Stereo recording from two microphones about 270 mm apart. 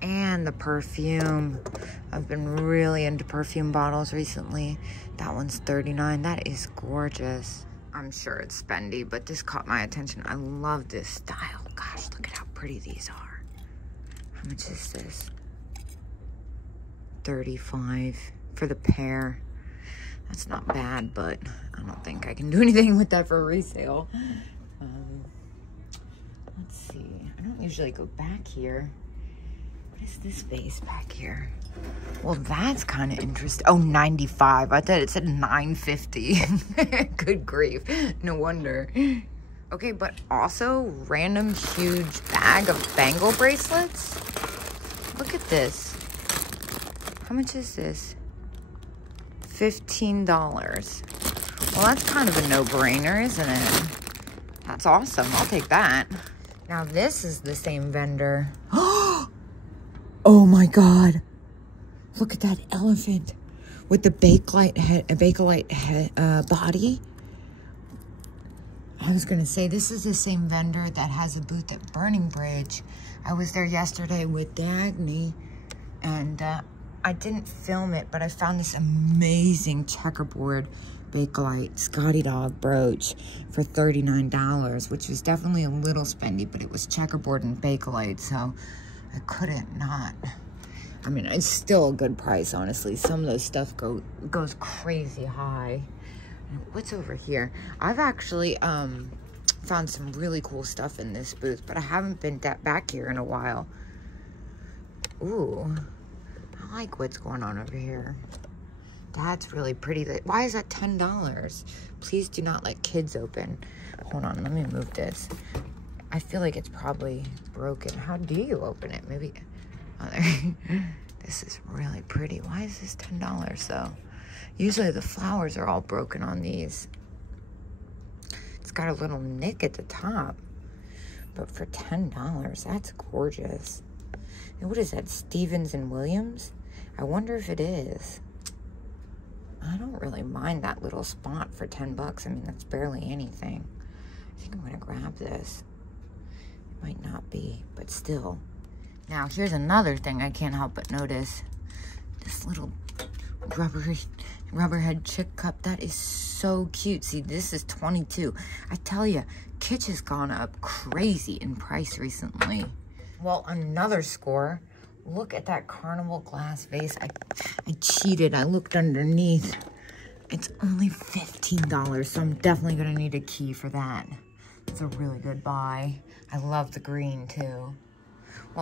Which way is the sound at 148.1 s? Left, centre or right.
Right.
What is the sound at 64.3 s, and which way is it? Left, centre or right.
Speech, right.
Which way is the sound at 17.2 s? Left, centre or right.
Centre.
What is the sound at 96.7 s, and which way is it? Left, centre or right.
Speech, centre.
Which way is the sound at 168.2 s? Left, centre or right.
Right.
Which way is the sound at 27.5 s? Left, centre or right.
Left.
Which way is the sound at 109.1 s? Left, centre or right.
Centre.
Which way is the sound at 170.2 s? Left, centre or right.
Centre.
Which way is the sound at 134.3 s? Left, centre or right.
Centre.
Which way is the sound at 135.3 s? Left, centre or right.
Centre.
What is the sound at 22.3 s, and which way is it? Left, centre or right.
Speech, centre.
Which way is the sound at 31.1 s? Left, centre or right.
Centre.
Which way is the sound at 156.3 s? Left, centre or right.
Centre.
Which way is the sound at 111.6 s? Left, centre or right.
Right.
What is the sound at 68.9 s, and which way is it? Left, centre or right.
A woman's voice, centre.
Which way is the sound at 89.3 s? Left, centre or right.
Centre.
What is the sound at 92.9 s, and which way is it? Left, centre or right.
Speech, right.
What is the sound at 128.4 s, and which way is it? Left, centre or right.
A woman's voice, centre.